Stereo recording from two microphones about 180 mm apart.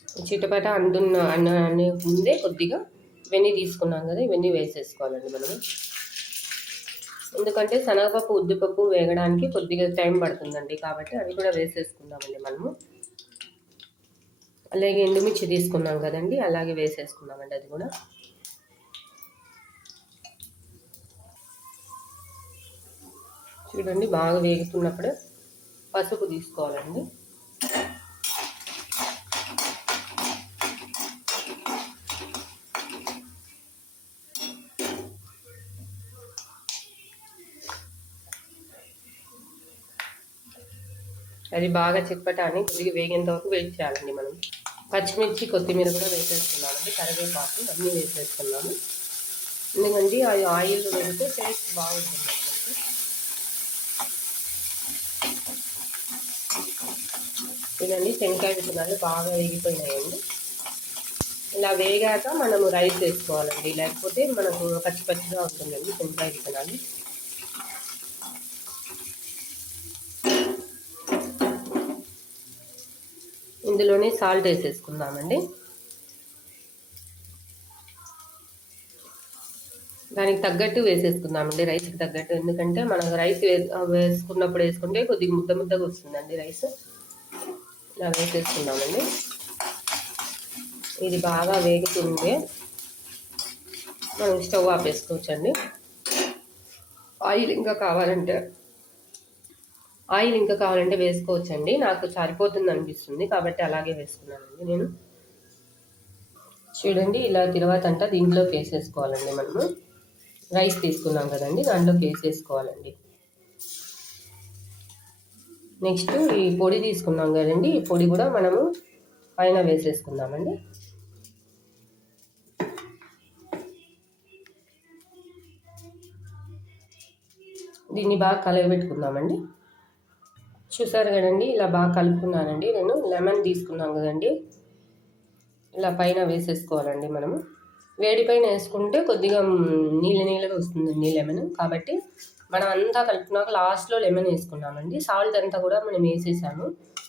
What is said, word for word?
చిటపట అంటున్న అన్న అనే ముందే కొద్దిగా వెన్ని తీసుకున్నాం కదా, ఇవన్నీ వేసేసుకోవాలండి మనము. ఎందుకంటే శనగపప్పు ఉద్దిపప్పు వేగడానికి కొద్దిగా టైం పడుతుందండి, కాబట్టి అవి కూడా వేసేసుకుందామండి మనము. అలాగే ఎండుమిర్చి తీసుకున్నాం కదండి, అలాగే వేసేసుకుందామండి అది కూడా. చూడండి బాగా వేగుతున్నప్పుడు పసుపు తీసుకోవాలండి. అది బాగా చిట్పటాన్ని కొద్దిగా వేగేంత వరకు వెయిట్ చేయాలండి మనం. పచ్చిమిర్చి కొత్తిమీర కూడా వేసేసుకున్నామండి, కరివేపాకు అన్నీ వేసేసుకున్నాము. ఎందుకంటే అది ఆయిల్ వేస్తే టేస్ట్ బాగుంటుంది మనకి. ఇదండి శనక్కాయ విత్తనాలు బాగా వేగిపోయినాయండి. ఇలా వేగాక మనము రైస్ వేసుకోవాలండి, లేకపోతే మనకు పచ్చి పచ్చిగా ఉంటుందండి శనక్కాయ విత్తనాలు. ఇందులోనే సాల్ట్ వేసేసుకుందామండి. దానికి తగ్గట్టు వేసేసుకుందామండి, రైస్కి తగ్గట్టు. ఎందుకంటే మనం రైస్ వేసుకున్నప్పుడు వేసుకుంటే కొద్దిగా ముద్ద ముద్దగా వస్తుందండి రైస్. ఇలా వేసేసుకుందామండి. ఇది బాగా వేగుతుంది, మనం స్టవ్ ఆపేసుకోవచ్చండి. ఆయిల్ ఇంకా కావాలంటే ఆయిల్ ఇంకా కావాలంటే వేసుకోవచ్చండి. నాకు సరిపోతుంది అనిపిస్తుంది కాబట్టి అలాగే వేసుకున్నానండి నేను. చూడండి ఇలా తర్వాత అంతా దీంట్లోకి వేసేసుకోవాలండి. మనము రైస్ తీసుకున్నాం కదండి, దాంట్లోకి వేసేసుకోవాలండి. నెక్స్ట్ ఈ పొడి తీసుకున్నాం కదండి, ఈ పొడి కూడా మనము పైన వేసేసుకుందామండి. దీన్ని బాగా కలగబెట్టుకుందామండి. చూసారు కదండి, ఇలా బాగా కలుపుకున్నానండి నేను. లెమన్ తీసుకున్నాం కదండి, ఇలా పైన వేసేసుకోవాలండి మనము. వేడి పైన వేసుకుంటే కొద్దిగా నీళ్ళ నీళ్ళగా వస్తుందండి లెమన్, కాబట్టి మనం అంతా కలుపుకున్నాక లాస్ట్లో లెమన్ వేసుకున్నామండి. సాల్ట్ అంతా కూడా మనం వేసేసాము.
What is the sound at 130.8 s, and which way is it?
A woman's voice, 10° left (ahead or behind).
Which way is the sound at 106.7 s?
10° left (ahead or behind).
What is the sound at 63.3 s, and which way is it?
Stir, 10° left (ahead or behind).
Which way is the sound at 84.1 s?
Centre (ahead or behind).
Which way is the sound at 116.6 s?
10° left (ahead or behind).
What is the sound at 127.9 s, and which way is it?
A woman's voice, 15° left (ahead or behind).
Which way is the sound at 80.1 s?
Centre (ahead or behind).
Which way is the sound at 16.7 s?
Centre (ahead or behind).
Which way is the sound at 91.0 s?
10° left (ahead or behind).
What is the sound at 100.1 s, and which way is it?
A woman's voice, 5° left (ahead or behind).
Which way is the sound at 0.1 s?
5° right (ahead or behind).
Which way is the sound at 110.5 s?
15° left (ahead or behind).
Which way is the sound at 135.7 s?
Centre (ahead or behind).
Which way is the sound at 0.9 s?
5° right (ahead or behind).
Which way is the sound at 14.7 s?
10° right (ahead or behind).